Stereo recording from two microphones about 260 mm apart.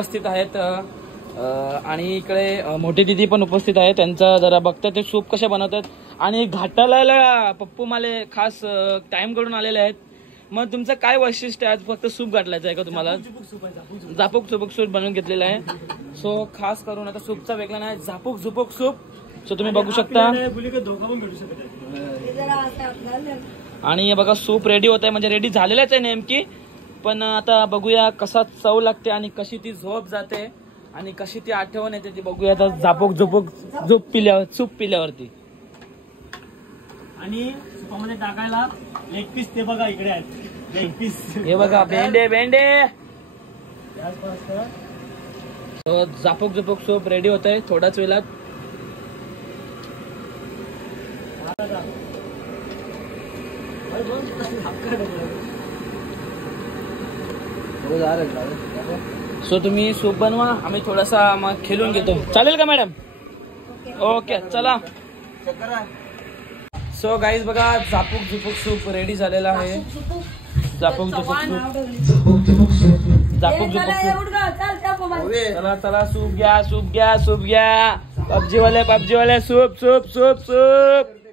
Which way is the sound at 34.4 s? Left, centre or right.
Centre.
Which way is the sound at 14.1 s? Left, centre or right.
Centre.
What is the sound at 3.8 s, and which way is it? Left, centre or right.
A man's voice, left.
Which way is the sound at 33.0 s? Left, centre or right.
Centre.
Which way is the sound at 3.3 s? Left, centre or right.
Centre.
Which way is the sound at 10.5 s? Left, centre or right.
Centre.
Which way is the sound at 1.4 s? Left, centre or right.
Centre.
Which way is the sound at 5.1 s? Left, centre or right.
Centre.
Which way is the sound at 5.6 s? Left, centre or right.
Left.